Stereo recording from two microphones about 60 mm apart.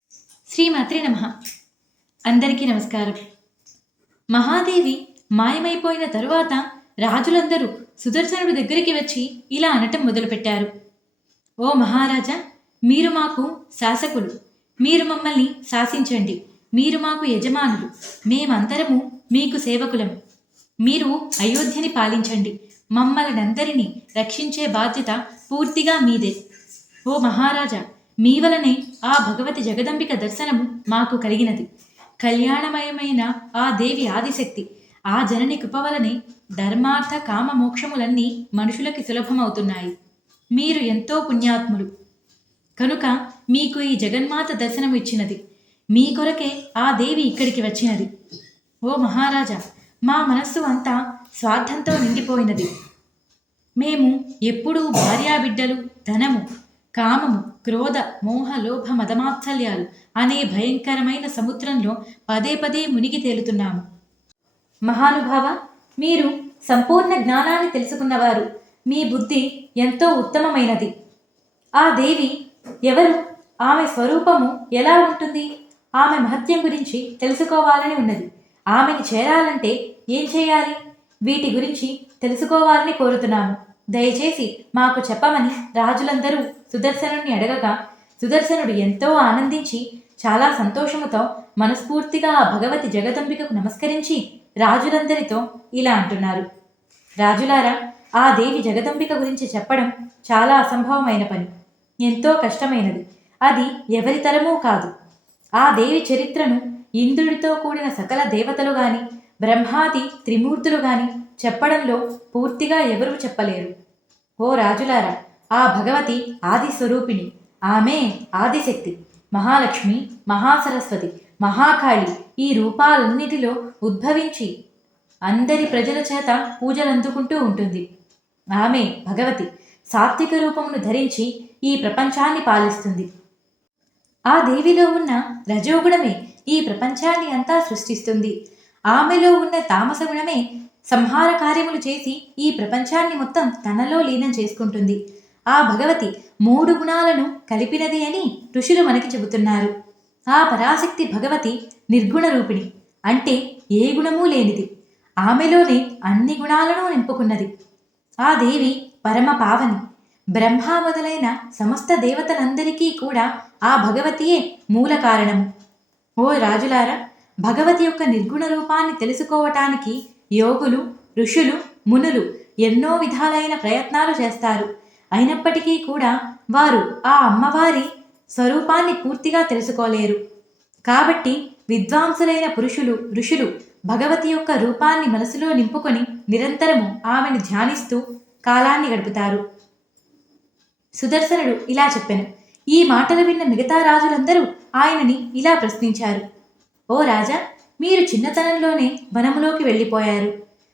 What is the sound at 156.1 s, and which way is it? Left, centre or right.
A woman's voice, centre.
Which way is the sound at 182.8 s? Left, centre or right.
Centre.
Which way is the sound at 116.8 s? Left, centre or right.
Centre.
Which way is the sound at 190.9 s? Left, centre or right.
Centre.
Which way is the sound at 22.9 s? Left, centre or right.
Centre.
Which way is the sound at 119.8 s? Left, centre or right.
Centre.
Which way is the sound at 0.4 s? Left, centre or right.
Centre.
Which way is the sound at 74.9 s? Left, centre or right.
Centre.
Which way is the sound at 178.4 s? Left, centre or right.
Centre.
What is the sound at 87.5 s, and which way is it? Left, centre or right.
A woman's voice, centre.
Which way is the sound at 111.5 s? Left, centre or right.
Centre.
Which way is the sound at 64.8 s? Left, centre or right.
Right.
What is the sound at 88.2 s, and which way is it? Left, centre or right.
A woman's voice, right.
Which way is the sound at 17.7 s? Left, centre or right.
Centre.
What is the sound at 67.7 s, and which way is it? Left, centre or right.
A woman's voice, right.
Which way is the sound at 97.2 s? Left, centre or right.
Right.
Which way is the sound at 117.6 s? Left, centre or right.
Centre.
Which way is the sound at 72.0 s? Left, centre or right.
Centre.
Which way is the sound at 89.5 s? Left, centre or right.
Right.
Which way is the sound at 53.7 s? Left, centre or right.
Centre.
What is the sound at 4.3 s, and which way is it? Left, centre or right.
A woman's voice, centre.